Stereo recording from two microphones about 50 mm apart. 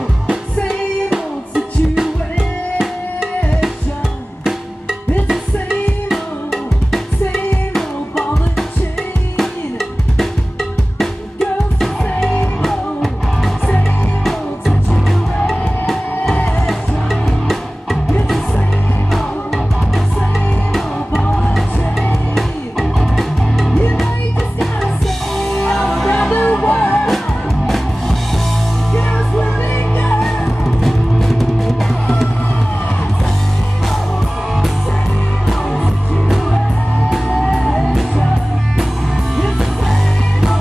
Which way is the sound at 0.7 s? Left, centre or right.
Centre.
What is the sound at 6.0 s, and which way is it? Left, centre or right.
Music, centre.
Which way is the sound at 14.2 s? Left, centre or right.
Centre.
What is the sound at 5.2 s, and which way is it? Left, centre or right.
Music, centre.